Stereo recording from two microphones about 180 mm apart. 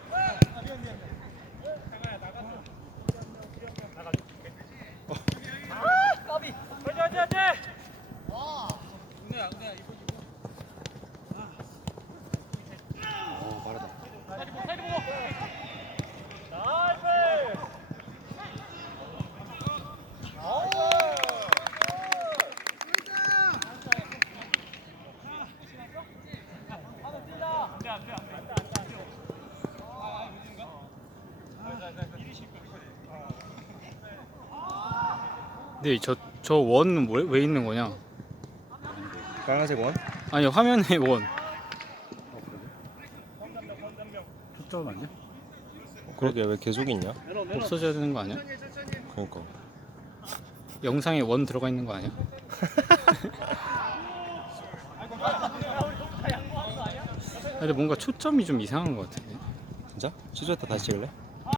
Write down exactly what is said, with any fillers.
근데 저 저 원은 왜, 왜 있는 거냐? 빨간색 원? 아니 화면에 원. 초점 아니야? 그러게 왜 계속 있냐? 없어져야 되는 거 아니야? 그러니까 영상에 원 들어가 있는 거 아니야? 근데 뭔가 초점이 좀 이상한 거 같은데. 진짜? 취소했다 다시 찍을래?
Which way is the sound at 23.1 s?
60° right (ahead or behind).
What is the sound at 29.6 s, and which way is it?
Clip-clop, 15° right (ahead or behind).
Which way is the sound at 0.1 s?
50° right (ahead or behind).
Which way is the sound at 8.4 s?
25° right (ahead or behind).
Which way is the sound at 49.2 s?
35° right (ahead or behind).